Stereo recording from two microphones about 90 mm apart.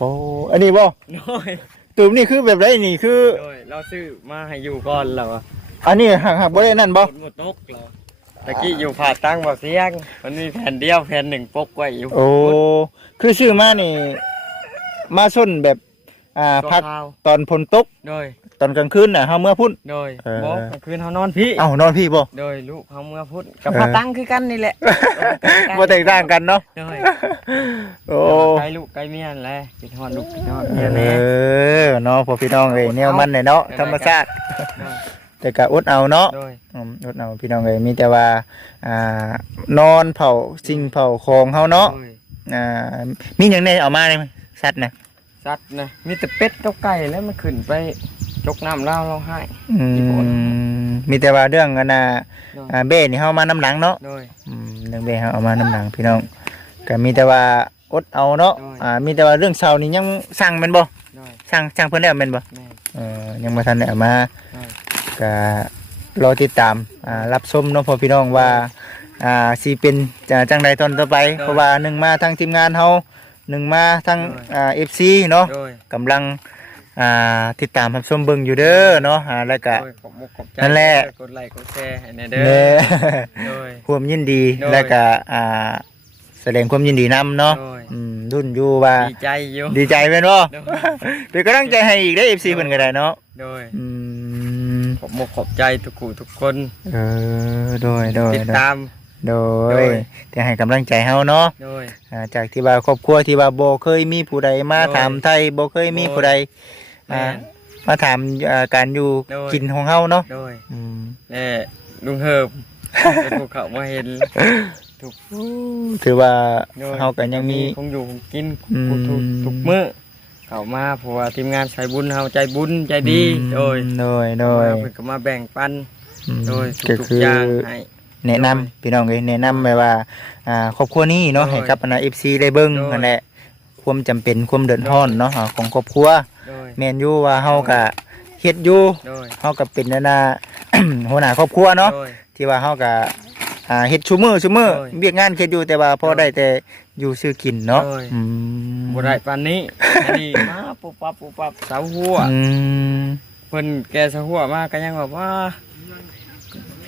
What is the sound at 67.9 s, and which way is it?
Speech, 50° left (ahead or behind).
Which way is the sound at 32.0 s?
40° left (ahead or behind).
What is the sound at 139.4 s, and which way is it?
Mantra, 50° left (ahead or behind).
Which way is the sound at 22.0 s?
50° left (ahead or behind).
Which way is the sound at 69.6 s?
40° left (ahead or behind).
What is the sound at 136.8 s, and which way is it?
Speech, 40° left (ahead or behind).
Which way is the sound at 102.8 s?
50° left (ahead or behind).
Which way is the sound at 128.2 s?
55° left (ahead or behind).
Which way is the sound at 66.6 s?
25° left (ahead or behind).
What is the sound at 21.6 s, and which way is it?
Speech, 30° left (ahead or behind).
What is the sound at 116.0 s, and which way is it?
Speech, 55° left (ahead or behind).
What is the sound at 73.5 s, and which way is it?
Speech, 50° left (ahead or behind).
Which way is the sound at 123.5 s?
Centre (ahead or behind).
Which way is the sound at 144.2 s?
45° left (ahead or behind).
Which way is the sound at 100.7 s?
10° left (ahead or behind).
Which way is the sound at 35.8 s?
30° left (ahead or behind).